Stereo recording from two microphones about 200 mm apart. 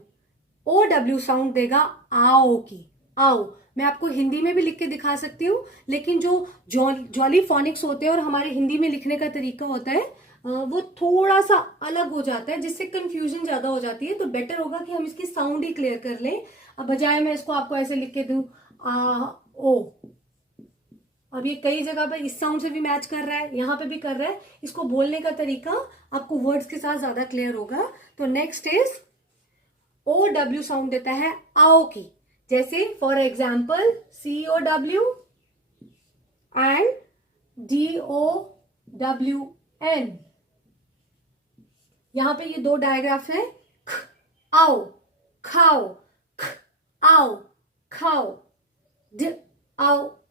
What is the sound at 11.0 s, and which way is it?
A woman's voice, 35° left (ahead or behind).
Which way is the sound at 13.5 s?
40° left (ahead or behind).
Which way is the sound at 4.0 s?
60° left (ahead or behind).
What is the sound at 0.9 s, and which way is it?
Speech, 60° left (ahead or behind).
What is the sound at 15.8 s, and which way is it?
A woman's voice, 55° left (ahead or behind).